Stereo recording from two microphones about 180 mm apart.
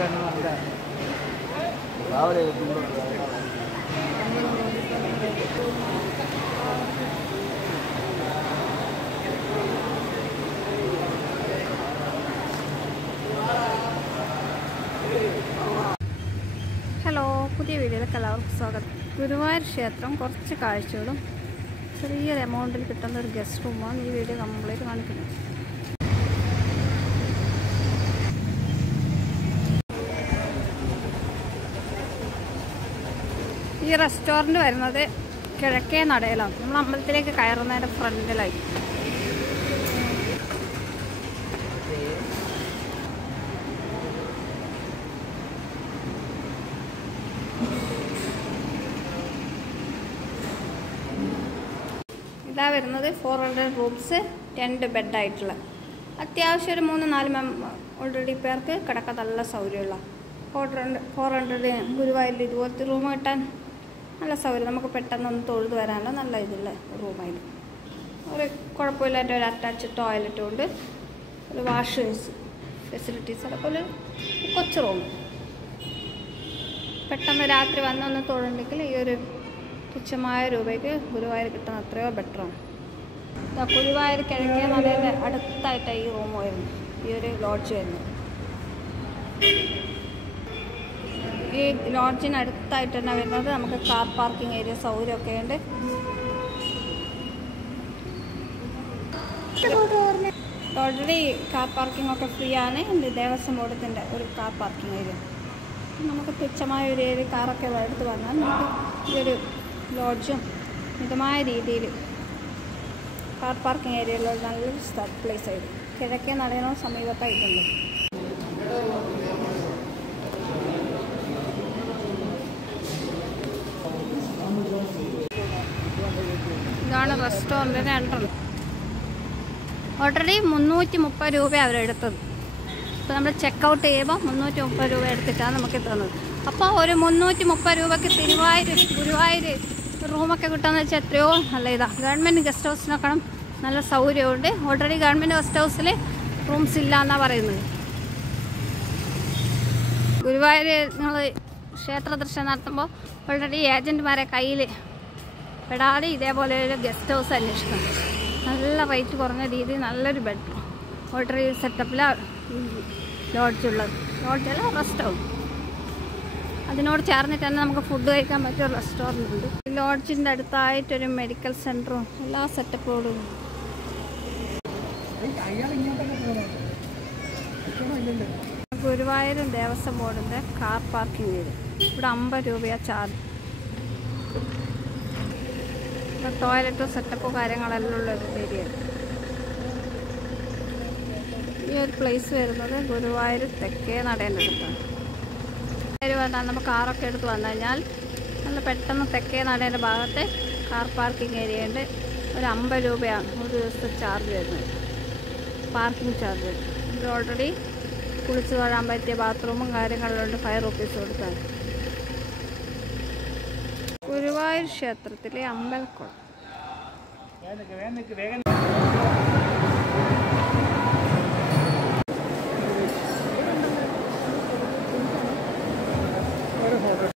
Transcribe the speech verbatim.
Hello, പുതിയ വീഡിയോയിലേക്ക് എല്ലാവർക്കും സ്വാഗതം. ഗുരുവായൂർ ക്ഷേത്രം കുറച്ച് കാഴ്ചകളും ചെറിയൊരു എമൗണ്ടിൽ കിട്ടുന്ന ഒരു ഗസ്റ്റ് റൂമാണ് ഈ വീഡിയോ കംപ്ലീറ്റ് കാണിക്കുന്നത്. ഈ റെസ്റ്റോറൻറ്റ് വരുന്നത് കിഴക്കേ നടയിലാണ്. നമ്മൾ അമ്പലത്തിലേക്ക് കയറുന്നതിൻ്റെ ഫ്രണ്ടിലായി. ഇതാ വരുന്നത് ഫോർ ഹൺഡ്രഡ് റൂംസ്, രണ്ട് ബെഡായിട്ടുള്ള അത്യാവശ്യം ഒരു മൂന്ന് നാല് മെം ഓൾറെഡി പേർക്ക് കിടക്കാൻ നല്ല സൗകര്യമുള്ള ഫോർ ഹൺഡ്രഡ് ഫോർ ഹൺഡ്രഡ് ഗുരുവായൂരിൽ ഇതുപോലത്തെ റൂം കിട്ടാൻ നല്ല സൗകര്യം. നമുക്ക് പെട്ടെന്നൊന്ന് തൊഴുത് വരാനുള്ള നല്ല ഇതുള്ള റൂമായിരുന്നു. ഒരു കുഴപ്പമില്ലാത്ത ഒരു അറ്റാച്ച് ടോയ്ലറ്റും ഉണ്ട്, ഒരു വാഷ് ഫെസിലിറ്റീസ്, അതുപോലെ കൊച്ചു റൂം. പെട്ടെന്ന് രാത്രി വന്നൊന്ന് തൊഴുണ്ടെങ്കിൽ ഈ ഒരു തുച്ഛമായ രൂപയ്ക്ക് ഗുരുവായൂർ കിട്ടുന്ന അത്രയോ ബെറ്ററാണ്. ഗുരുവായൂർ കിഴക്കേ നടയുടെ അടുത്തായിട്ടാണ് ഈ റൂം വരുന്നത്, ഈ ഒരു ലോഡ്ജ് വരുന്നത്. ഈ ലോഡ്ജിനടുത്തായിട്ട് തന്നെ വരുന്നത് നമുക്ക് കാർ പാർക്കിംഗ് ഏരിയ സൗകര്യമൊക്കെ ഉണ്ട്. ഓൾറെഡി കാർ പാർക്കിംഗ് ഒക്കെ ഫ്രീ ആണ്. ദേവസ്വം ബോർഡത്തിൻ്റെ ഒരു കാർ പാർക്കിംഗ് ഏരിയ. നമുക്ക് തുച്ഛമായ ഒരു ഏരിയ കാറൊക്കെ എടുത്ത് വന്നാൽ നമുക്ക് ഈ ഒരു ലോഡ്ജും മിതമായ രീതിയിൽ കാർ പാർക്കിംഗ് ഏരിയയിലുള്ള നല്ലൊരു സ്ഥലം പ്ലേസ് ആയിരുന്നു. കിഴക്കേ നടയണോ സമീപത്തായിട്ടുണ്ട്. ഇതാണ് റെസ്റ്റോറൻറ്റിൻ്റെ എൻട്രൻസ്. ഓൾറെഡി മുന്നൂറ്റി മുപ്പത് രൂപ അവരെടുത്തത്. ഇപ്പോൾ നമ്മൾ ചെക്കൗട്ട് ചെയ്യുമ്പോൾ മുന്നൂറ്റി മുപ്പത് രൂപ എടുത്തിട്ടാണ് നമുക്ക് തന്നത്. അപ്പോൾ ഒരു മുന്നൂറ്റി മുപ്പത് രൂപയ്ക്ക് തിരുവായൂർ ഗുരുവായൂർ റൂമൊക്കെ കിട്ടുകയെന്ന് വെച്ചാൽ എത്രയോ നല്ല ഇതാണ്. ഗവൺമെൻറ് ഗസ്റ്റ് ഹൗസിനൊക്കെ നല്ല സൗകര്യമുണ്ട്. ഓൾറെഡി ഗവൺമെൻറ് ഗസ്റ്റ് ഹൗസിൽ റൂംസ് ഇല്ല എന്നാണ് പറയുന്നത്. ഗുരുവായൂർ നിങ്ങൾ ക്ഷേത്ര ദർശനം നടത്തുമ്പോൾ ഓൾറെഡി ഏജൻറ്റ്മാരെ കയ്യിൽ പെടാതെ ഇതേപോലെ ഒരു ഗസ്റ്റ് ഹൗസ് അന്വേഷിക്കണം. നല്ല റേറ്റ് കുറഞ്ഞ രീതിയിൽ നല്ലൊരു ബെഡ്റൂം ഓൾറെഡി സെറ്റപ്പിലാണ് ലോഡ്ജുള്ളത്. ലോഡ്ജല്ല, rest house. അതിനോട് ചേർന്നിട്ട് തന്നെ നമുക്ക് ഫുഡ് കഴിക്കാൻ പറ്റിയ ഒരു റെസ്റ്റോറൻ്റ് ഉണ്ട്. ലോഡ്ജിൻ്റെ അടുത്തായിട്ടൊരു മെഡിക്കൽ സെൻ്ററും എല്ലാ സെറ്റപ്പോടും. ഗുരുവായൂരും ദേവസ്വം ബോർഡിൻ്റെ കാർ പാർക്കിംഗ് ഏരിയ. ഇവിടെ അമ്പത് രൂപയാണ് ചാർജ്. ടോയ്ലറ്റും സെറ്റപ്പും കാര്യങ്ങളെല്ലാം ഉള്ള ഒരു ഏരിയ. ഈ ഒരു പ്ലേസ് വരുന്നത് ഗുരുവായൂർ തെക്കേ നടേൻ്റെ അടുത്താണ്. വന്നാൽ നമുക്ക് കാറൊക്കെ എടുത്ത് വന്നു കഴിഞ്ഞാൽ നല്ല പെട്ടെന്ന് തെക്കേ നടേൻ്റെ ഭാഗത്ത് കാർ പാർക്കിംഗ് ഏരിയ ഉണ്ട്. ഒരു അമ്പത് രൂപയാണ് ഒരു ദിവസത്തെ ചാർജ് വരുന്നത്, പാർക്കിംഗ് ചാർജ്. ഇത് ഓൾറെഡി കുളിച്ച് തൊഴാൻ പറ്റിയ ബാത്റൂമും കാര്യങ്ങളിലുണ്ട്. ഫൈവ് റുപ്പീസ് കൊടുത്താൽ. ഗുരുവായൂർ ക്ഷേത്രത്തിലെ അമ്പലക്കുളം.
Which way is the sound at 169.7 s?
5° left (ahead or behind).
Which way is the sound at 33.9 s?
10° left (ahead or behind).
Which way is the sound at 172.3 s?
30° left (ahead or behind).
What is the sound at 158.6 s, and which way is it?
Speech, 5° left (ahead or behind).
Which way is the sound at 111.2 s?
5° left (ahead or behind).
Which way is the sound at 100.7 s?
10° right (ahead or behind).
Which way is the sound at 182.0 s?
10° left (ahead or behind).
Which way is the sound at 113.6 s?
10° right (ahead or behind).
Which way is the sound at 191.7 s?
25° left (ahead or behind).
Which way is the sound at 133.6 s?
15° left (ahead or behind).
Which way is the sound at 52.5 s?
15° left (ahead or behind).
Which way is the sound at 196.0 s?
5° left (ahead or behind).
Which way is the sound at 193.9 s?
10° left (ahead or behind).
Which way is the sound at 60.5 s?
10° right (ahead or behind).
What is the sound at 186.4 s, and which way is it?
Speech, 10° left (ahead or behind).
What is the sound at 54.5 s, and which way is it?
A woman's voice, centre (ahead or behind).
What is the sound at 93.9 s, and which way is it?
A woman's voice, 10° right (ahead or behind).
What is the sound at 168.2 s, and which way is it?
Speech, 20° right (ahead or behind).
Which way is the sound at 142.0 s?
10° right (ahead or behind).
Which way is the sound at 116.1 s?
15° right (ahead or behind).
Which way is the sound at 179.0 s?
10° left (ahead or behind).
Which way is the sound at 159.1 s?
5° left (ahead or behind).